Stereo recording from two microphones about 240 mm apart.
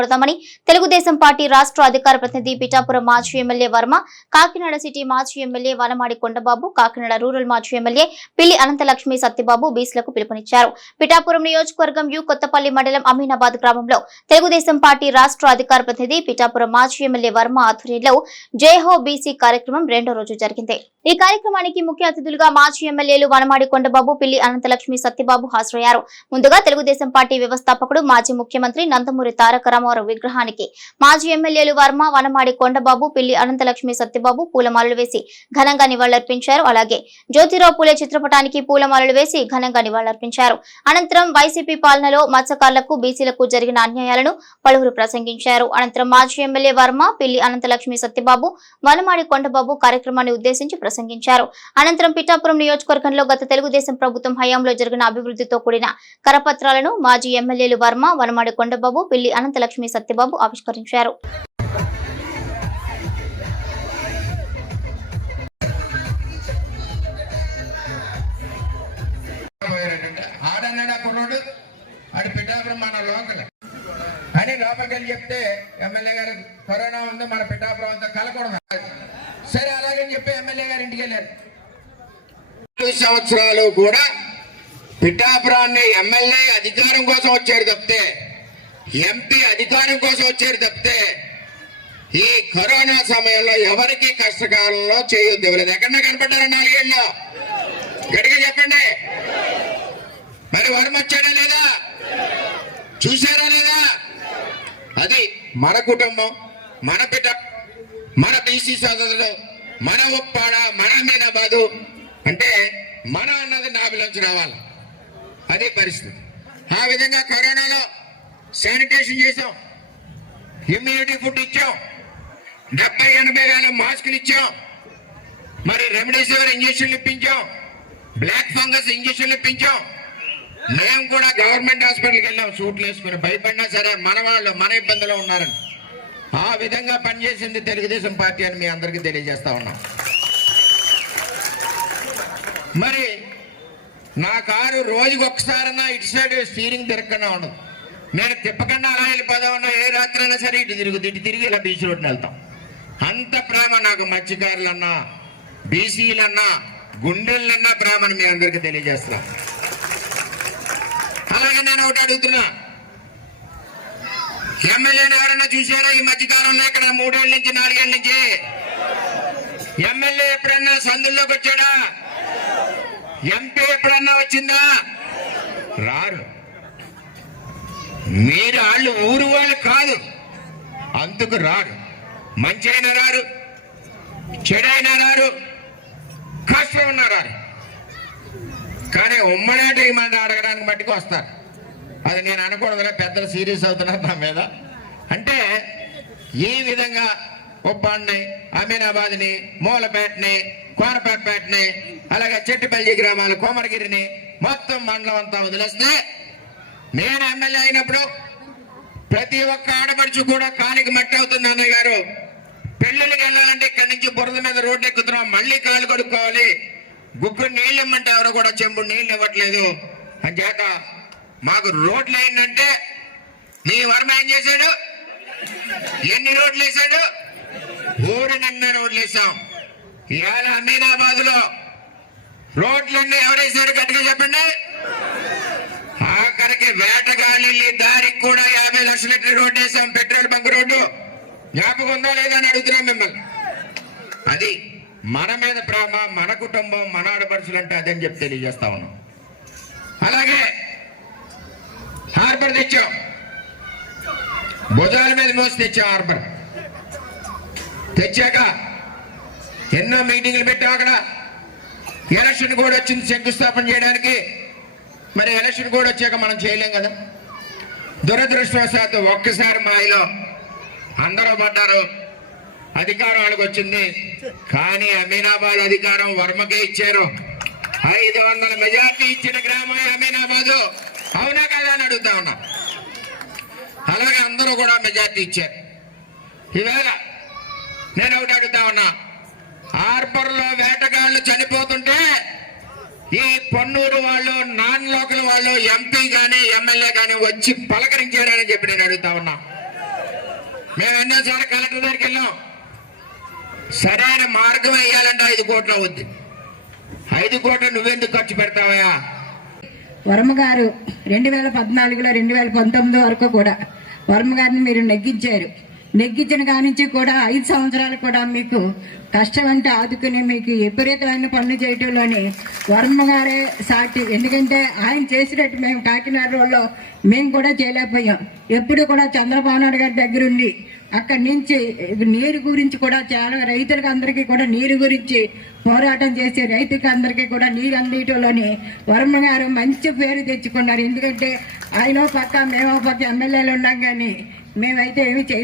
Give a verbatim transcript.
పడతామని Telugu Desam party రాష్ట్ర అధికార ప్రతినిధి పిఠాపురం మాజీ ఎమ్మెల్యే వర్మ, కాకినాడ సిటీ మాజీ ఎమ్మెల్యే వనమాడి కొండబాబు, కాకినాడ రూరల్ మాజీ ఎమ్మెల్యే పిల్లి అనంతలక్ష్మి సత్యబాబు బీసీలకు పిలుపునిచ్చారు. పిఠాపురం నియోజకవర్గం యు కొత్తపల్లి మండలం అమీనాబాద్ గ్రామంలో తెలుగుదేశం పార్టీ రాష్ట్ర అధికార ప్రతినిధి పిఠాపురం మాజీ ఎమ్మెల్యే వర్మ ఆధ్వర్యంలో జై హో బీసీ కార్యక్రమం రెండో రోజు జరిగింది. ఈ కార్యక్రమానికి ముఖ్య అతిథులుగా మాజీ ఎమ్మెల్యేలు వనమాడి కొండబాబు, పిల్లి అనంతలక్ష్మి సత్యబాబు హాజరయ్యారు. ముందుగా తెలుగుదేశం పార్టీ వ్యవస్థాపకుడు మాజీ ముఖ్యమంత్రి నందమూరి తారక రామారావు విగ్రహానికి మాజీ ఎమ్మెల్యేలు వర్మ, వనమాడి కొండబాబు, పిల్లి అనంతలక్ష్మి సత్యబాబు పూలమాలలు వేసి ఘనంగా నివాళులర్పించారు. అలాగే జ్యోతిరావు పూలే చిత్రపటానికి పూలమాలలు వేసి ఘనంగా నివాళులర్పించారు. అనంతరం వైసీపీ పాలనలో మత్స్యకారులకు, బీసీలకు జరిగిన అన్యాయాలను పలువురు ప్రసంగించారు. అనంతరం మాజీ ఎమ్మెల్యే వర్మ, పిల్లి అనంతలక్ష్మి సత్యబాబు, వనమాడి కొండబాబు కార్యక్రమాన్ని ఉద్దేశించి ప్రసంగించారు. అనంతరం పిఠాపురం నియోజకవర్గంలో గత తెలుగుదేశం ప్రభుత్వం హయాంలో జరిగిన అభివృద్ధితో కూడిన కరపత్రాలను మాజీ ఎమ్మెల్యేలు వర్మ, వనమాడి కొండబాబు, పిల్లి అనంతలక్ష్మి సత్యబాబు ఆవిష్కరించారు. అని లోపలికి చెప్తే ఎమ్మెల్యే గారు కరోనా ఉంది, మన పిఠాపురం అంతా కలకూడదు. సరే అలాగని చెప్పి ఎమ్మెల్యే గారు ఇంటికి వెళ్ళారు. సంవత్సరాలు కూడా పిఠాపురాన్ని ఎమ్మెల్యే అధికారం కోసం వచ్చారు తప్పితే, ఎంపీ అధికారం కోసం వచ్చారు తప్పితే, ఈ కరోనా సమయంలో ఎవరికి కష్టకాలంలో చేయొద్దు ఇవ్వలేదు. ఎక్కడన్నా కనపడ్డారు నాలుగేళ్ళు? గట్టిగా చెప్పండి. మరి వరం వచ్చాడా లేదా? చూసారా లేదా? అది మన కుటుంబం, మన బిడ్డ, మన బీసీ సోదరులు, మన ఉప్పాడ, మన అమీనాబాదు అంటే మన అన్నది నాభిలోంచి రావాలి. అదే పరిస్థితి. ఆ విధంగా కరోనాలో శానిటేషన్ చేసాం, ఇమ్యూనిటీ ఫుడ్ ఇచ్చాం, డెబ్బై ఎనభై వేల మాస్కులు ఇచ్చాం, మరి రెమ్డెసివిర్ ఇంజక్షన్లు ఇప్పించాం, బ్లాక్ ఫంగస్ ఇంజక్షన్లు ఇప్పించాం. మేము కూడా గవర్నమెంట్ హాస్పిటల్కి వెళ్ళాం సూట్లు వేసుకుని, భయపడినా సరే మన వాళ్ళు మన ఇబ్బందులు ఉన్నారని. ఆ విధంగా పనిచేసింది తెలుగుదేశం పార్టీ అని మీ అందరికీ తెలియజేస్తా ఉన్నాం. మరి నా కారు రోజుకి ఒక్కసారన్నా ఇటు సైడ్ స్టీరింగ్ తిరగకుండా ఉండదు. నేను తిప్పకుండా అలా వెళ్ళిపోదా ఉన్నా, ఏ రాత్రి అయినా సరే ఇటు తిరుగుతుంది, ఇటు తిరిగి ఇలా బీచ్ రోడ్ని వెళ్తాం. అంత ప్రేమ నాకు మత్స్యకారులన్నా, బీసీలన్నా, గుండెలన్నా ప్రేమని మీ అందరికీ తెలియజేస్తున్నా. అలాగే నేను ఒకటి అడుగుతున్నా, ఎమ్మెల్యేని ఎవరన్నా చూసారా ఈ మధ్యకాలంలో? ఇక్కడ మూడేళ్ళ నుంచి నాలుగేళ్ల నుంచి ఎమ్మెల్యే ఎప్పుడన్నా సందుల్లోకి వచ్చాడా? ఎంపీ ఎప్పుడన్నా వచ్చిందా? రారు. మీరు వాళ్ళు ఊరు వాళ్ళు కాదు, అందుకు రారు. మంచి అయినా రారు, చెడైనా రారు, కష్టం ఉన్నా రారు. కానీ ఉమ్మడాట మంది అడగడానికి మట్టికి వస్తారు. అది నేను అనకూడదులే, పెద్దలు సీరియస్ అవుతున్నారు నా మీద. అంటే ఈ విధంగా ఉప్పాన్ని, అమీనాబాద్ని, మూలపేటని, కోనపేటని, అలాగే చెట్టుపల్లి గ్రామాలు, కోమరగిరిని మొత్తం మండలం అంతా వదిలేస్తే నేను ఎమ్మెల్యే అయినప్పుడు ప్రతి ఒక్క ఆడపడుచు కూడా కాలికి మట్టి అవుతుంది. అన్నయ్య గారు పెళ్లిళ్ళకి వెళ్ళాలంటే ఇక్కడి నుంచి బురద మీద రోడ్డు ఎక్కుతున్నాం, మళ్ళీ కాళ్ళు కడుక్కోవాలి, గుగ్గురు నీళ్ళు ఇమ్మంటే ఎవరు కూడా చెంబుడు నీళ్ళు ఇవ్వట్లేదు అని చేత మాకు రోడ్లు అయిందంటే నీ వర్మ ఏం చేశాడు? ఎన్ని రోడ్లు వేసాడు? ఊరు నిన్న రోడ్లు వేసాం. ఇవాళ అమీనాబాద్ లో రోడ్లన్నీ ఎవరేసారు గట్టిగా చెప్పండి. ఆఖరికి వేటగాళ్ళి దారికి కూడా యాభై లక్షల రోడ్డు వేసాం, పెట్రోల్ బంక్ రోడ్డు. జ్ఞాపకం ఉందా లేదా అని అడుగుతున్నాం మిమ్మల్ని. అది మన మీద ప్రేమ, మన కుటుంబం, మన ఆడపడుచులు అంటే అదని చెప్పి తెలియజేస్తా ఉన్నాం. అలాగే హార్బర్ తెచ్చాం, భుజాల మీద మోసి తెచ్చాం. హార్బర్ తెచ్చాక ఎన్నో మీటింగ్లు పెట్టాం. అక్కడ ఎలక్షన్ కూడా వచ్చింది శంకుస్థాపన చేయడానికి. మరి ఎలక్షన్ కూడా వచ్చాక మనం చేయలేం కదా. దురదృష్టవశాత్తు ఒక్కసారి మాయలో అందరూ పడ్డారు, అధికారం వాళ్ళకి వచ్చింది. కానీ అమీనాబాద్ అధికారం వర్మకే ఇచ్చారు. ఐదు వందల మెజార్టీ ఇచ్చిన గ్రామం అమీనాబాదు. అవునా కదా అని అడుగుతా ఉన్నా. అలాగే అందరూ కూడా మెజార్టీ ఇచ్చారు. ఈవేళ నేను ఒకటి అడుగుతా ఉన్నా, హార్బర్ లో వేటగాళ్ళు చనిపోతుంటే ఈ పొన్నూరు వాళ్ళు, నాన్ లోకల్ వాళ్ళు, ఎంపీ గానీ ఎమ్మెల్యే గానీ వచ్చి పలకరించారని చెప్పి నేను అడుగుతా ఉన్నా. మేము ఎన్నోసార్లు కలెక్టర్ దగ్గరికి వెళ్ళాం. సరైన మార్గం వేయాలంటే ఐదు కోట్లు అవుద్ది. ఐదు కోట్లు నువ్వెందుకు ఖర్చు పెడతావా? వర్మ గారు రెండు వేల పద్నాలుగులో రెండు వేల పంతొమ్మిది వరకు కూడా వర్మ గారిని మీరు నెగ్గించారు. నెగ్గించిన కానించి కూడా ఐదు సంవత్సరాలు కూడా మీకు కష్టం అంటే ఆదుకుని మీకు విపరీతమైన పనులు చేయటంలోనే వర్మ గారే సాటి. ఎందుకంటే ఆయన చేసినట్టు మేము కాకినాడలో మేము కూడా చేయలేకపోయాం. ఎప్పుడు కూడా చంద్రబాబు నాయుడు గారి దగ్గర ఉంది. అక్కడి నుంచి నీరు గురించి కూడా చాలా రైతులకు అందరికీ కూడా నీరు గురించి పోరాటం చేసి రైతులకు అందరికీ కూడా నీరు అందించడంలోని వర్మ గారు మంచి పేరు తెచ్చుకున్నారు. ఎందుకంటే ఆయన పక్క మేము పక్క ఎమ్మెల్యేలు ఉన్నాం, కానీ మేమైతే ఏమి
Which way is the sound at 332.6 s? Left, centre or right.
Left.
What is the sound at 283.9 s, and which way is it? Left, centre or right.
A man's voice, left.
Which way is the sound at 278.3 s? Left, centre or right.
Left.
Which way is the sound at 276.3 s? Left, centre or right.
Left.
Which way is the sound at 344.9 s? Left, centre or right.
Left.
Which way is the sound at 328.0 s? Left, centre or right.
Left.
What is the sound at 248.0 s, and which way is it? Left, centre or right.
A man's voice, left.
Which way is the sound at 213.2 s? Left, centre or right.
Left.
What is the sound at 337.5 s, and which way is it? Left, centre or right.
Speech, centre.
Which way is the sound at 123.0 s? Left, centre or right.
Left.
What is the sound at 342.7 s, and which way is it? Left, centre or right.
Speech, left.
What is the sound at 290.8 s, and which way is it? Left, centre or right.
A man's voice, left.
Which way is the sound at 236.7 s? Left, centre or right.
Left.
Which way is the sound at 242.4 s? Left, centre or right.
Left.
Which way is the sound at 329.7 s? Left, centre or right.
Left.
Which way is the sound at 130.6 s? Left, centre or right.
Left.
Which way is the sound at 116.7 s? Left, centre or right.
Left.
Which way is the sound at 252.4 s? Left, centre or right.
Left.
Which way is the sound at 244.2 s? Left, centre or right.
Left.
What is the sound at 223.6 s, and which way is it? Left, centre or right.
A man's voice, left.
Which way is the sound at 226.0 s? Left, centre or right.
Left.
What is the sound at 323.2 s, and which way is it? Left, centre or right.
Speech, left.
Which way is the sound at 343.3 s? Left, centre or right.
Left.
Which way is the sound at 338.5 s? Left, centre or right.
Left.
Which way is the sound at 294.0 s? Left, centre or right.
Left.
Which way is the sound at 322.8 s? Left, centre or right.
Left.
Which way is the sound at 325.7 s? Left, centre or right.
Left.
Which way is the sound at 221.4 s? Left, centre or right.
Left.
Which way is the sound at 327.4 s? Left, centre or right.
Left.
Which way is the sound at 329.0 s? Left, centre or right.
Left.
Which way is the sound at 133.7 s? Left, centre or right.
Left.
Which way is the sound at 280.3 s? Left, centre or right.
Left.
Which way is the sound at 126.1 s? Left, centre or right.
Left.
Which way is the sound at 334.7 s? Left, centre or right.
Left.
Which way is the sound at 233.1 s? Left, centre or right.
Left.